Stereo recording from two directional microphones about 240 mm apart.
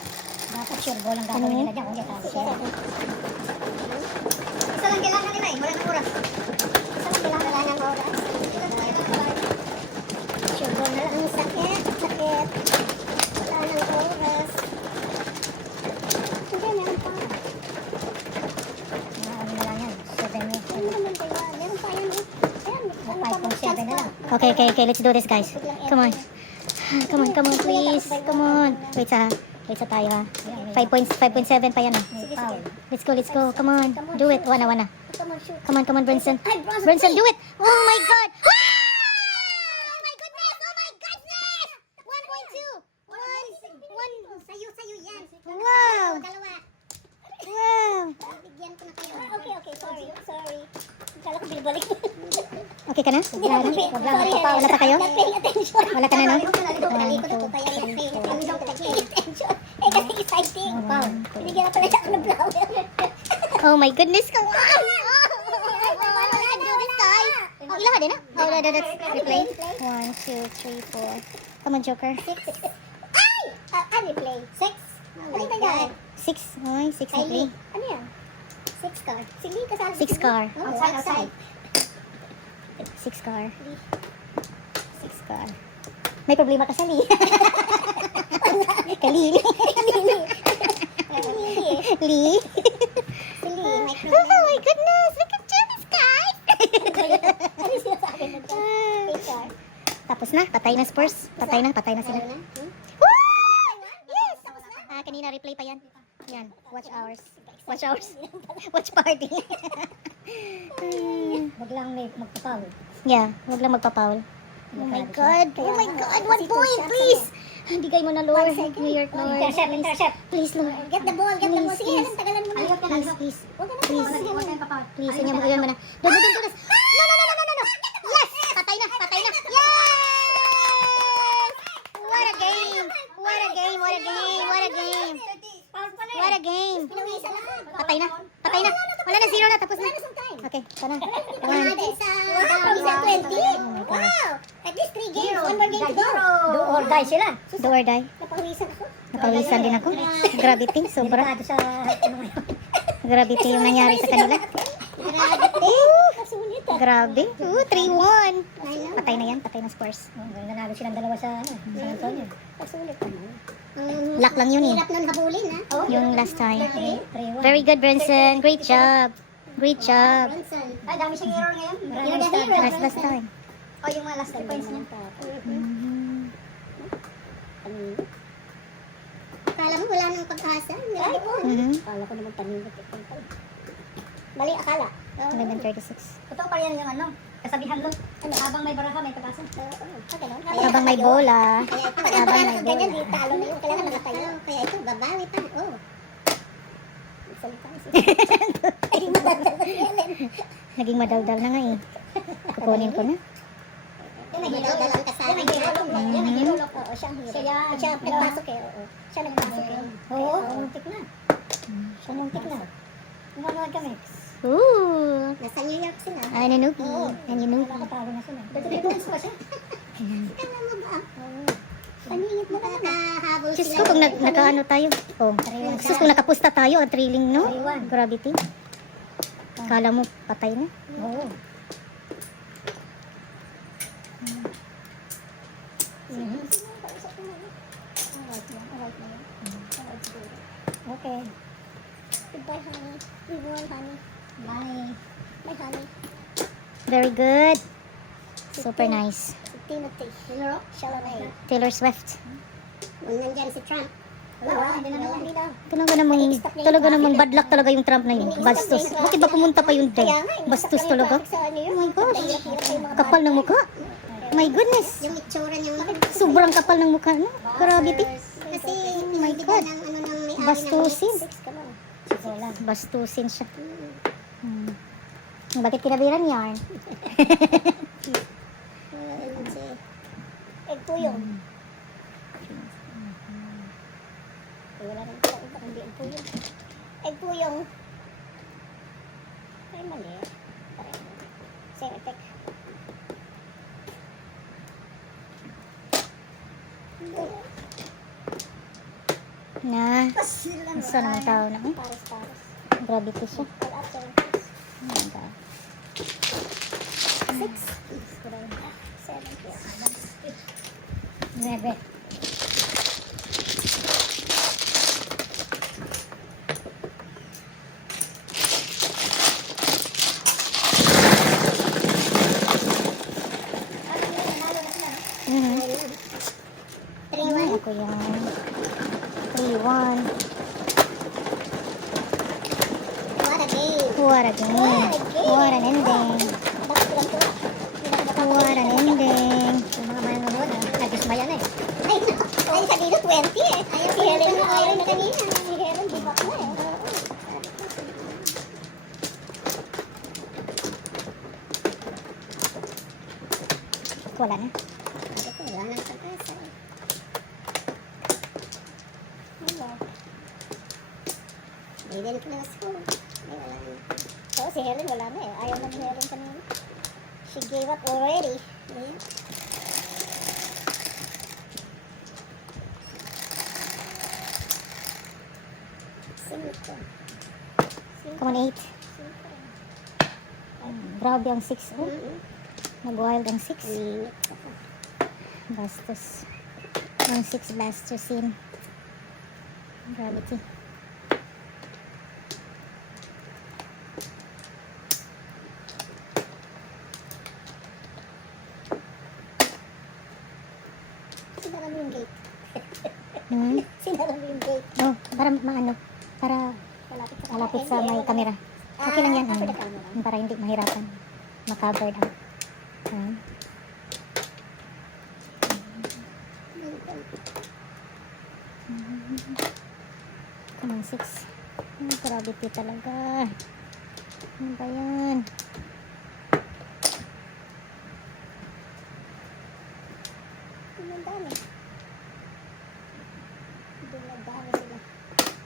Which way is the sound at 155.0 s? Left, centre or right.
Centre.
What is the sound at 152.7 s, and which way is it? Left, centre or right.
Speech, left.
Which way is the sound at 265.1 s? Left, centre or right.
Centre.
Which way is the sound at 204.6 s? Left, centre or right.
Centre.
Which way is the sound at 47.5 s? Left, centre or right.
Left.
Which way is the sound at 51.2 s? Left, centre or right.
Left.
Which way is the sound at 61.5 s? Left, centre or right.
Left.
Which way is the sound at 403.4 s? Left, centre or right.
Left.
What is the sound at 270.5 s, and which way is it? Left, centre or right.
A woman's voice, left.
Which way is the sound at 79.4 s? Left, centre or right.
Left.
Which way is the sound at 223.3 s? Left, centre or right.
Left.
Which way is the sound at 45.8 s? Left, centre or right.
Left.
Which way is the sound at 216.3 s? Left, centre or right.
Left.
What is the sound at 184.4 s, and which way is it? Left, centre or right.
A child's voice, left.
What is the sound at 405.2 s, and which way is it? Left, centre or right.
Speech, left.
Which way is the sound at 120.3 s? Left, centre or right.
Centre.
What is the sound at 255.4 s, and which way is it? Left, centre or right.
A woman's voice, left.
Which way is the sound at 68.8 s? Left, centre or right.
Left.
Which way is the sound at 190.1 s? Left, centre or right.
Left.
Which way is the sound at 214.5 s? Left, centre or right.
Left.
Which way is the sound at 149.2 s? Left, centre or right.
Left.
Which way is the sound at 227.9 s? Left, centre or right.
Left.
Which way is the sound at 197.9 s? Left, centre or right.
Left.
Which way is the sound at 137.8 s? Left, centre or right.
Left.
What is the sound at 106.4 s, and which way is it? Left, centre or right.
A woman's voice, left.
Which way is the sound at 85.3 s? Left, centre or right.
Left.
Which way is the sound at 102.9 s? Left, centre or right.
Left.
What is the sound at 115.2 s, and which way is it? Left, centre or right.
A child's voice, left.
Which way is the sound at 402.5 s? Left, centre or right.
Left.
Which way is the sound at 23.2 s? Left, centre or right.
Left.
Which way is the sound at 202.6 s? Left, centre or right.
Left.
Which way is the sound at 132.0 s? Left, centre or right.
Left.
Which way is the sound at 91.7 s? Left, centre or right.
Left.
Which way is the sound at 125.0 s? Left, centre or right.
Centre.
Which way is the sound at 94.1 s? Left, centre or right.
Left.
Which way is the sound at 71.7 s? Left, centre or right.
Left.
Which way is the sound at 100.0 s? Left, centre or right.
Left.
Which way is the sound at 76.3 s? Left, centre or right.
Left.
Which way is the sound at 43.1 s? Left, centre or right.
Left.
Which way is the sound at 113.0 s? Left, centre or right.
Left.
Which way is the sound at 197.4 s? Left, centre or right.
Left.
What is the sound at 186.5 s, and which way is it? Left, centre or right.
A woman's voice, centre.